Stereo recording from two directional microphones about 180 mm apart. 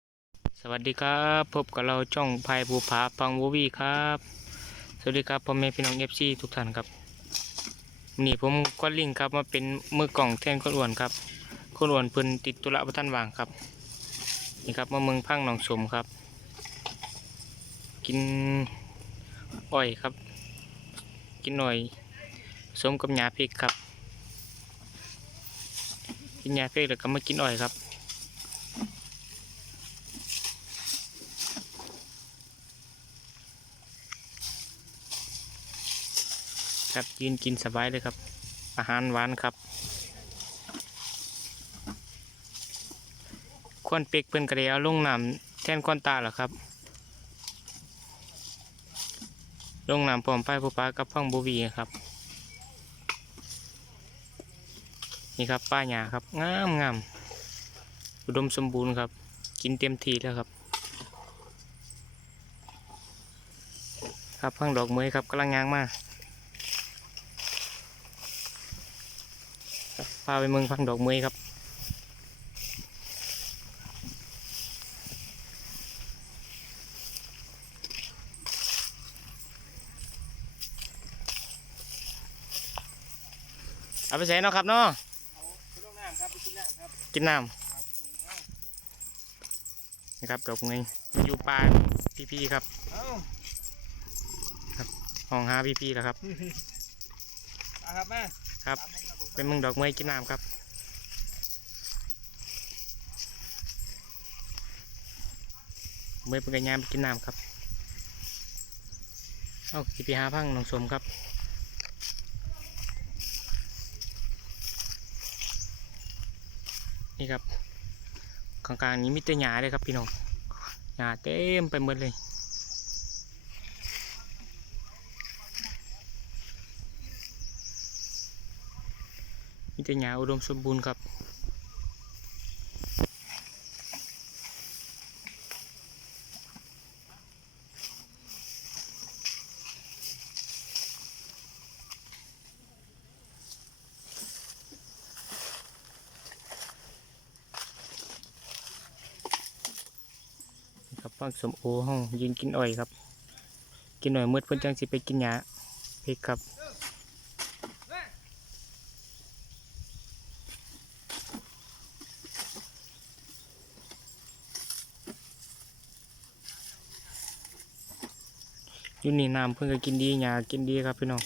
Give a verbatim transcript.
สวัสดีครับพบกับเราช่องพายภูผาฟังวูวี่ครับสวัสดีครับพ่อแม่พี่น้องเอฟซีทุกท่านครับนี่ผมก็ลิงครับมาเป็นมือกล่องแทนคนอ้วนครับคนอ้วนเพิ่นติดตุระประทันวางครับนี่ครับมาเมืองพังหนองสมครับกินอ้อยครับกินหน่อยสมกับหญ้าพริกครับกินหญ้าพริกแล้วก็มากินอ้อยครับครับยืนกินสบายเลยครับอาหารหวานครับควนเป็กเพิ่นกระเดียวลงน้ำแทนควนตาเหรอครับลงน้ำพร้อมพายภูผากับพังวูวี่ครับนี่ครับป้าหญ้าครับงามงามอุดมสมบูรณ์ครับกินเต็มที่แล้วครับครับพังดอกเมยครับกำลังย่างมาพาไปเมืองพังดอกเมยครับเอาไปใส่เนาะครับเนาะกินน้ำนะครับดอกเมยอยู่ป่าพี่พี่ครับครับห้องหาพี่พี่แล้วครับครับแม่ครับเป็นมึงดอกเมยกินน้ำครับเมยเป็นกระยามไปกินน้ำครับเอาสิไปหาพังหนองสมครับนี่ครับกลางๆนี้มีแต่หญ้าเลยครับพี่น้องหญ้าเต็มไปหมดเลยมีแต่หญ้าอุดมสมบูรณ์ครับครับฟังสมโอห้องยืนกินอ้อยครับกินอ้อยมืดเพิ่นจังสิไปกินหญ้าพริกครับอยู่นี่น้ำเพิ่งก็กินดีหญ้ากินดีครับพี่น้อง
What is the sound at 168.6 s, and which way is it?
Speech, 5° right (ahead or behind).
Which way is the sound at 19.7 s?
5° right (ahead or behind).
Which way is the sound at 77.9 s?
5° left (ahead or behind).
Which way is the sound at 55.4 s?
Centre (ahead or behind).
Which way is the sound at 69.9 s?
Centre (ahead or behind).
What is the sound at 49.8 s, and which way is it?
Speech, 5° right (ahead or behind).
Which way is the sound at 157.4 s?
15° right (ahead or behind).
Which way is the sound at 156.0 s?
5° right (ahead or behind).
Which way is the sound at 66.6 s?
10° left (ahead or behind).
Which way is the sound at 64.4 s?
5° right (ahead or behind).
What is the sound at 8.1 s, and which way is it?
Speech, 10° right (ahead or behind).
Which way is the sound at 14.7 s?
5° right (ahead or behind).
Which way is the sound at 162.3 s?
15° right (ahead or behind).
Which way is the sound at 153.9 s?
10° right (ahead or behind).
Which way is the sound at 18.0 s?
Centre (ahead or behind).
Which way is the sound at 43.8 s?
5° right (ahead or behind).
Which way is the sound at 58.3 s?
10° right (ahead or behind).